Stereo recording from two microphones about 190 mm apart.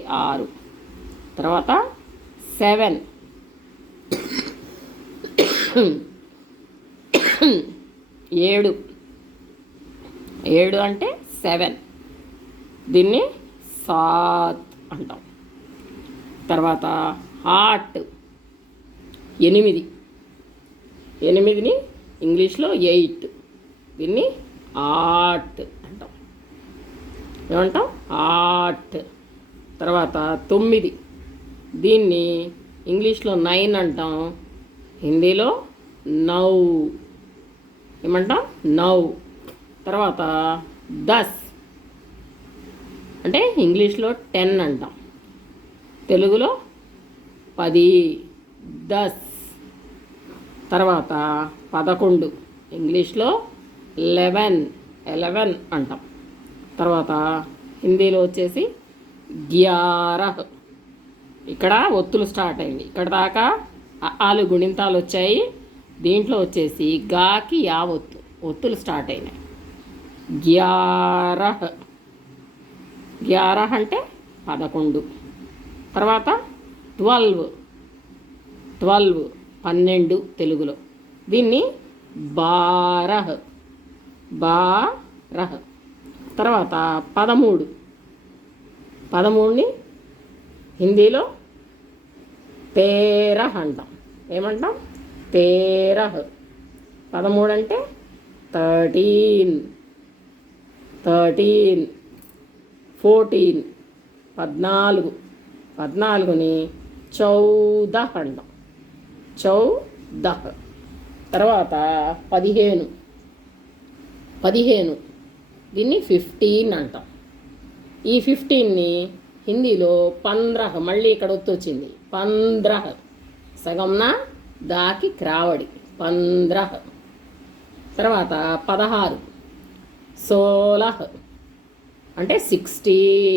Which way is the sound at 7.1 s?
30° right (ahead or behind).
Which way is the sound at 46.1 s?
10° right (ahead or behind).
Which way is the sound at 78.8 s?
10° right (ahead or behind).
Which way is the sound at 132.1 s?
15° right (ahead or behind).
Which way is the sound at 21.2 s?
15° right (ahead or behind).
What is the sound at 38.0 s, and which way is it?
A woman's voice, 10° right (ahead or behind).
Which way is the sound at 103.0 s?
10° right (ahead or behind).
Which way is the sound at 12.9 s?
5° right (ahead or behind).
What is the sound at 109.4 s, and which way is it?
Speech, 10° right (ahead or behind).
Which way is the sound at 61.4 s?
10° right (ahead or behind).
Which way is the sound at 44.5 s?
10° right (ahead or behind).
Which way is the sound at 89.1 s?
10° right (ahead or behind).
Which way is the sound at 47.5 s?
10° right (ahead or behind).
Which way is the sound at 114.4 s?
25° right (ahead or behind).